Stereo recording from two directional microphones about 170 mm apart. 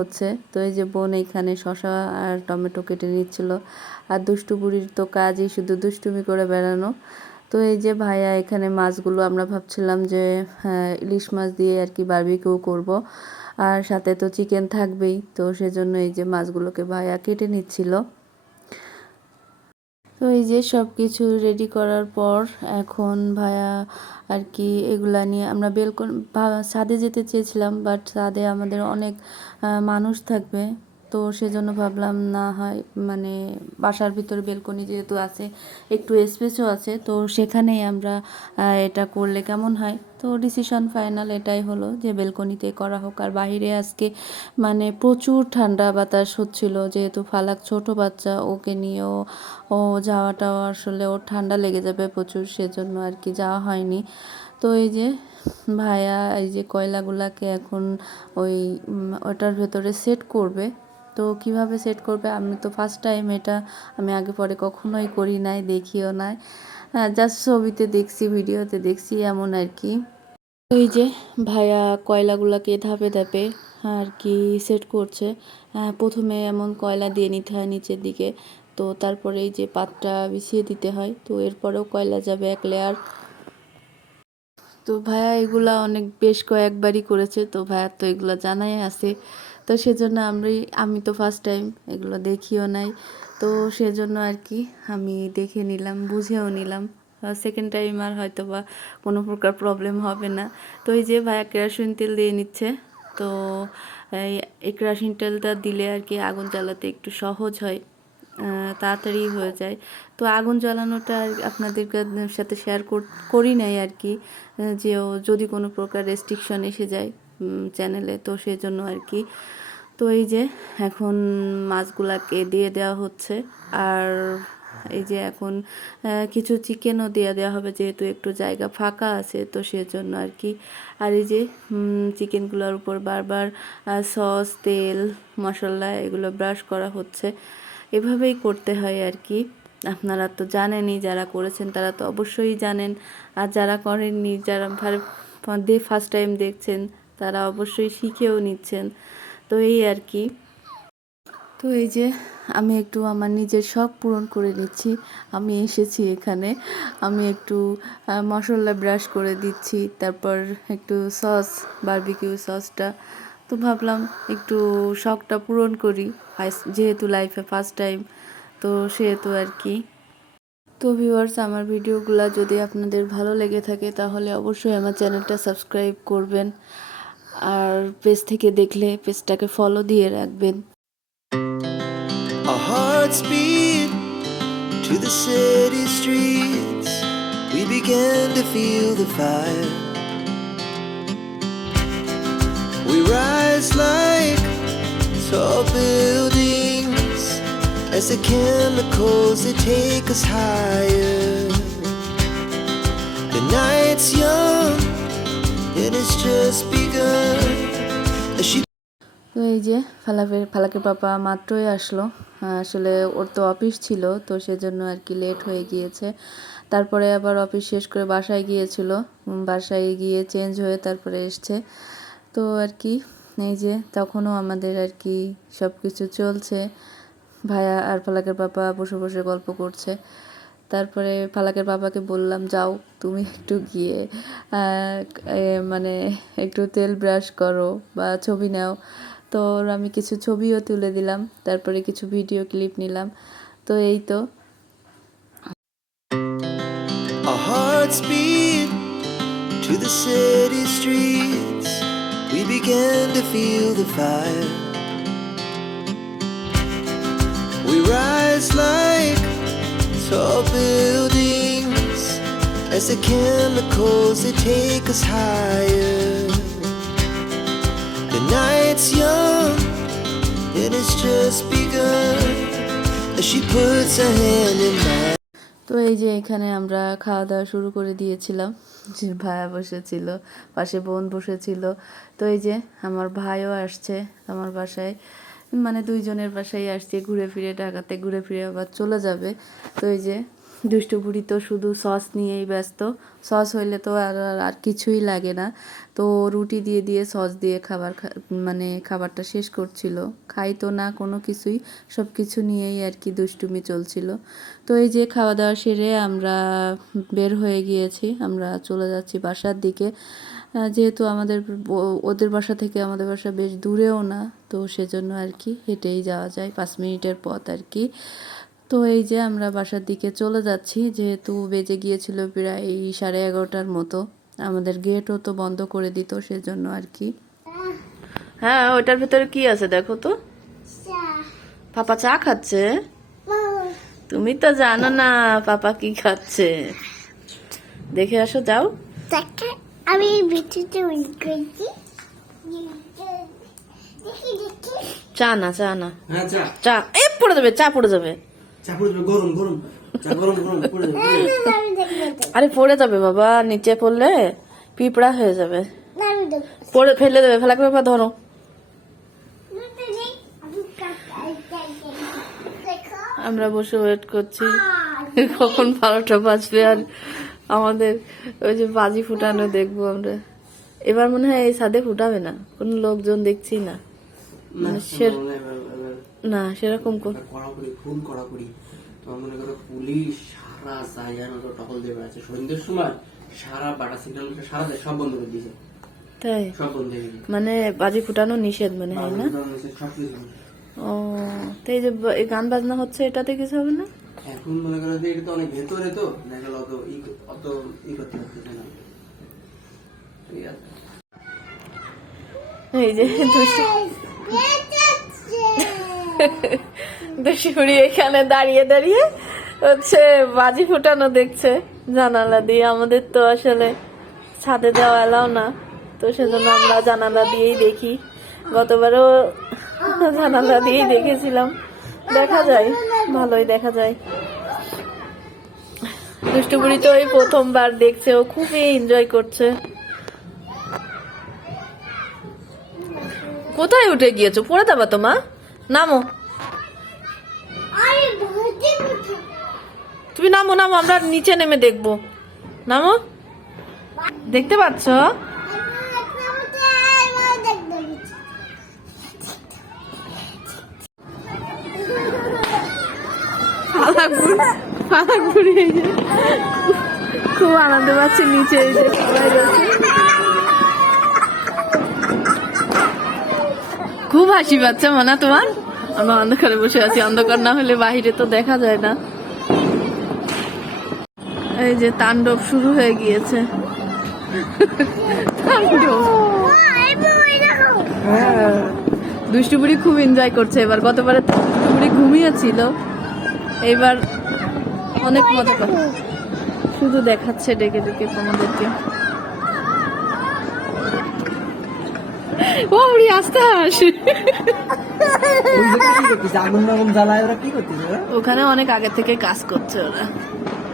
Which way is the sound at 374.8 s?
Centre (ahead or behind).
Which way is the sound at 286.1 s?
10° right (ahead or behind).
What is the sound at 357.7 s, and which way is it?
A woman's voice, centre (ahead or behind).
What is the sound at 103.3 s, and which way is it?
Speech, 35° right (ahead or behind).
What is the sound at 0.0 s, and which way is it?
Speech, 25° right (ahead or behind).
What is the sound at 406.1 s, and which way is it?
Whimper, 5° right (ahead or behind).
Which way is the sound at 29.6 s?
30° right (ahead or behind).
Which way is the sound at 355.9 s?
20° left (ahead or behind).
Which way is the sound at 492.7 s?
5° right (ahead or behind).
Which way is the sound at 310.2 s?
30° right (ahead or behind).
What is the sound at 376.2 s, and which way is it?
A woman's voice, centre (ahead or behind).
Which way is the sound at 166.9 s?
20° right (ahead or behind).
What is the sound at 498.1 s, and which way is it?
A woman's voice, 15° right (ahead or behind).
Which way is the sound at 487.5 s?
5° left (ahead or behind).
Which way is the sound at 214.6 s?
25° right (ahead or behind).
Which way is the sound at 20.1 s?
35° right (ahead or behind).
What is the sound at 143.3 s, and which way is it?
Speech, 15° right (ahead or behind).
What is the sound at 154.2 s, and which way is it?
Speech, 25° right (ahead or behind).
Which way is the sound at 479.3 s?
Centre (ahead or behind).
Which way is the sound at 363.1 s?
Centre (ahead or behind).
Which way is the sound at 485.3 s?
40° right (ahead or behind).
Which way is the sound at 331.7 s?
5° right (ahead or behind).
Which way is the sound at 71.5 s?
35° right (ahead or behind).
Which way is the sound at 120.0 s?
20° right (ahead or behind).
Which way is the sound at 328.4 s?
Centre (ahead or behind).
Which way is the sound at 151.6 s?
25° right (ahead or behind).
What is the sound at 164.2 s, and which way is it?
Speech, 15° right (ahead or behind).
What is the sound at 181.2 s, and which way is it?
Music, centre (ahead or behind).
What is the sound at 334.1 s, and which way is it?
A woman's voice, centre (ahead or behind).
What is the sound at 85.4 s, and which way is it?
Speech, 50° right (ahead or behind).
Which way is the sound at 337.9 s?
Centre (ahead or behind).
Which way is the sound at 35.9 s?
30° right (ahead or behind).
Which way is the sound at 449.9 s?
15° left (ahead or behind).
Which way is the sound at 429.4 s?
5° right (ahead or behind).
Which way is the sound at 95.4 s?
25° right (ahead or behind).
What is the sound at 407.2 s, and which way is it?
A woman's voice, centre (ahead or behind).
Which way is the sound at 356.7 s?
10° left (ahead or behind).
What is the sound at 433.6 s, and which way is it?
A woman's voice, centre (ahead or behind).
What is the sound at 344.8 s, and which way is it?
A woman's voice, centre (ahead or behind).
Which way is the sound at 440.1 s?
5° left (ahead or behind).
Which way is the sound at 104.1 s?
10° right (ahead or behind).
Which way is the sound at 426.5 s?
5° right (ahead or behind).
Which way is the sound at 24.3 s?
35° right (ahead or behind).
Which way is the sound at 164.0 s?
35° right (ahead or behind).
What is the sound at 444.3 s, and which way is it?
A woman's voice, 5° right (ahead or behind).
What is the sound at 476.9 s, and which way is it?
Children playing, 65° right (ahead or behind).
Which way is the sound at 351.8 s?
Centre (ahead or behind).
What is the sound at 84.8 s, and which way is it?
Speech, 30° right (ahead or behind).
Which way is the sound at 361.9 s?
5° right (ahead or behind).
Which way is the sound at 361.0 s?
Centre (ahead or behind).